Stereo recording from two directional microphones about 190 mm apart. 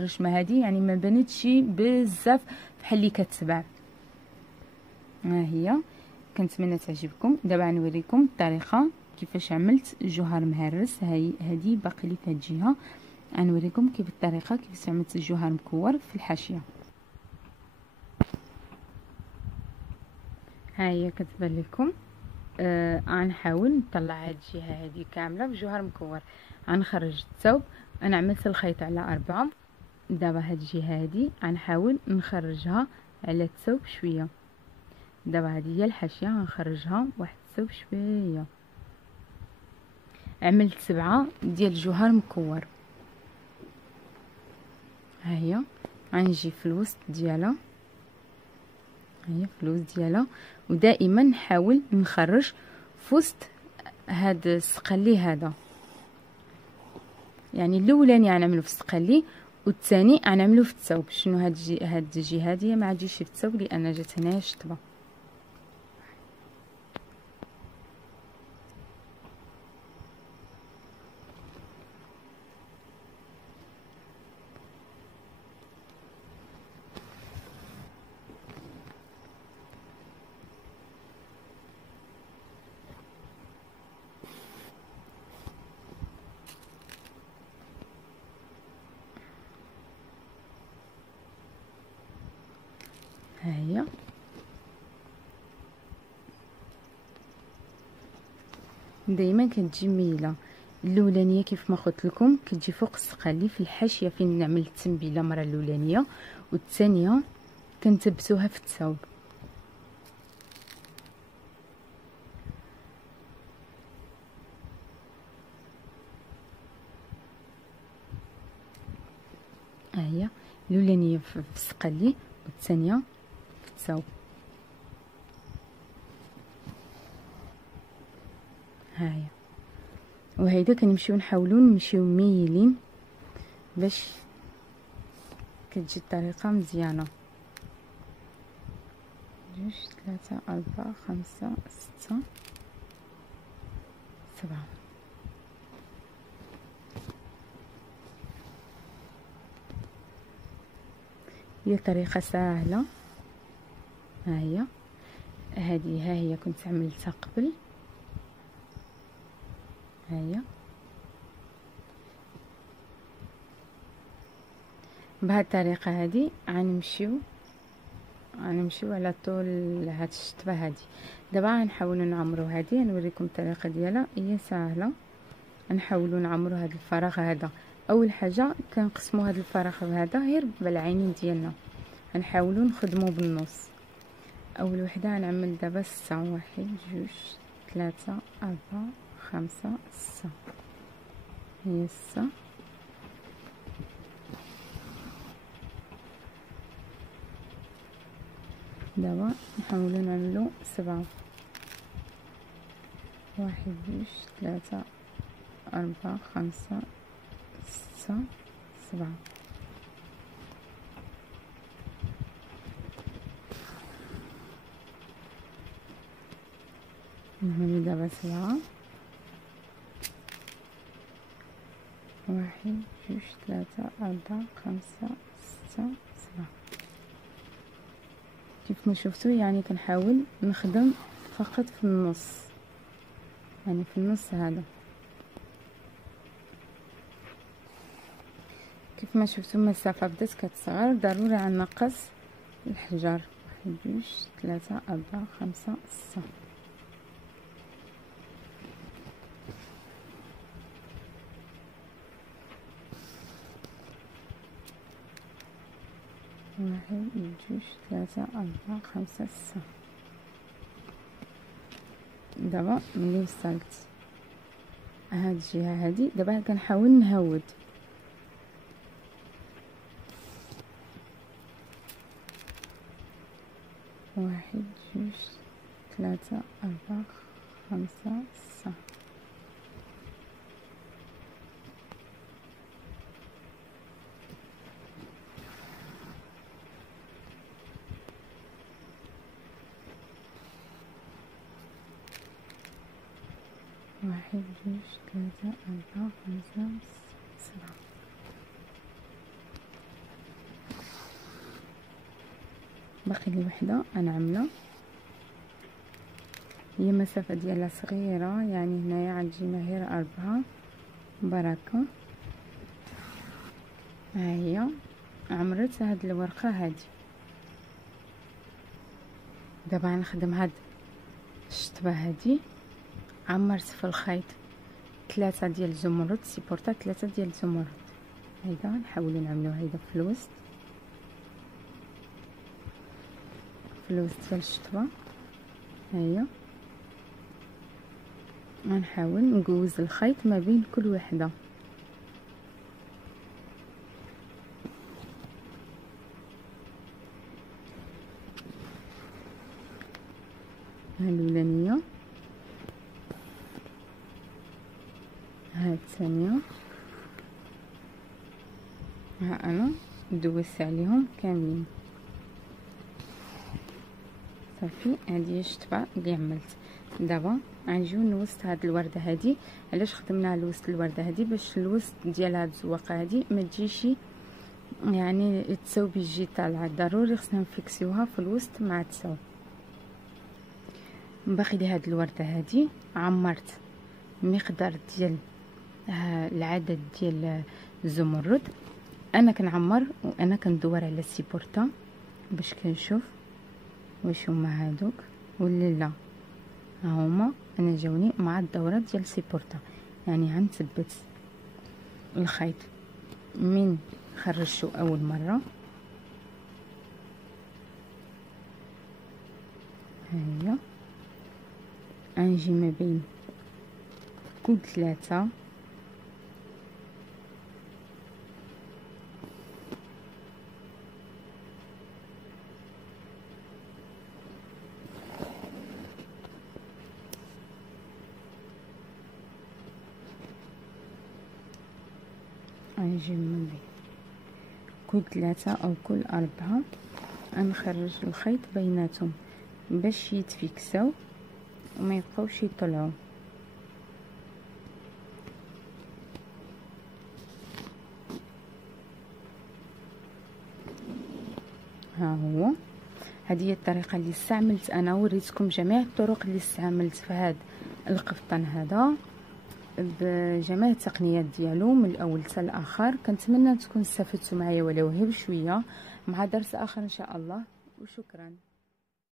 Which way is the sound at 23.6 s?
10° left (ahead or behind).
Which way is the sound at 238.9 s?
15° right (ahead or behind).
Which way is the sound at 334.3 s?
15° right (ahead or behind).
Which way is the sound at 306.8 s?
10° right (ahead or behind).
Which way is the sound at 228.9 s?
15° right (ahead or behind).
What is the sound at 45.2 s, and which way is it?
Speech, centre (ahead or behind).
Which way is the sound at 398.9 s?
10° right (ahead or behind).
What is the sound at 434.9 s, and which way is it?
Speech, 10° right (ahead or behind).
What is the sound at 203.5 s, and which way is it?
Speech, 15° right (ahead or behind).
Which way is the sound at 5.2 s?
10° right (ahead or behind).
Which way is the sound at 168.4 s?
10° right (ahead or behind).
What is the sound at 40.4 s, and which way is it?
Speech, 5° left (ahead or behind).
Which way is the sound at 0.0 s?
10° right (ahead or behind).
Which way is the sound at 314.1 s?
10° right (ahead or behind).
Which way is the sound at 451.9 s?
20° right (ahead or behind).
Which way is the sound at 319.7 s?
5° right (ahead or behind).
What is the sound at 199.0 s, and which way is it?
Speech, 20° right (ahead or behind).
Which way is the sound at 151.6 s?
10° right (ahead or behind).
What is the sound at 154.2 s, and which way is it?
Speech, 5° right (ahead or behind).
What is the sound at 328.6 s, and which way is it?
Speech, 10° right (ahead or behind).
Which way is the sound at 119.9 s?
5° right (ahead or behind).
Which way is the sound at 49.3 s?
Centre (ahead or behind).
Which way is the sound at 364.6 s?
5° right (ahead or behind).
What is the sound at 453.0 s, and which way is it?
A woman's voice, 10° right (ahead or behind).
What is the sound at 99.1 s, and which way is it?
Speech, 5° right (ahead or behind).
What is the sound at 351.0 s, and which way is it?
Speech, 15° right (ahead or behind).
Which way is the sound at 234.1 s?
15° right (ahead or behind).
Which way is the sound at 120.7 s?
Centre (ahead or behind).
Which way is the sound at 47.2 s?
5° right (ahead or behind).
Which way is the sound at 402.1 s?
10° right (ahead or behind).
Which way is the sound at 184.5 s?
10° right (ahead or behind).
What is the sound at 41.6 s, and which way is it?
A woman's voice, 5° right (ahead or behind).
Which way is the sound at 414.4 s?
10° right (ahead or behind).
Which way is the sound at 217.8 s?
15° right (ahead or behind).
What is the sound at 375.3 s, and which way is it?
Speech, 10° right (ahead or behind).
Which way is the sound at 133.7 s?
10° right (ahead or behind).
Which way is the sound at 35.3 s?
10° left (ahead or behind).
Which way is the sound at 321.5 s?
Centre (ahead or behind).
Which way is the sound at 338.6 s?
10° right (ahead or behind).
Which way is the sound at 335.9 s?
15° right (ahead or behind).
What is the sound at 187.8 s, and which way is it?
Speech, 10° right (ahead or behind).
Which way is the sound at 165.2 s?
5° right (ahead or behind).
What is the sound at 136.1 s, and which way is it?
Speech, 10° right (ahead or behind).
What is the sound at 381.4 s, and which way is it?
A woman's voice, 10° right (ahead or behind).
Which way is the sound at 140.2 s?
Centre (ahead or behind).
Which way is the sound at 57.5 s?
5° right (ahead or behind).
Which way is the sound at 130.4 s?
5° right (ahead or behind).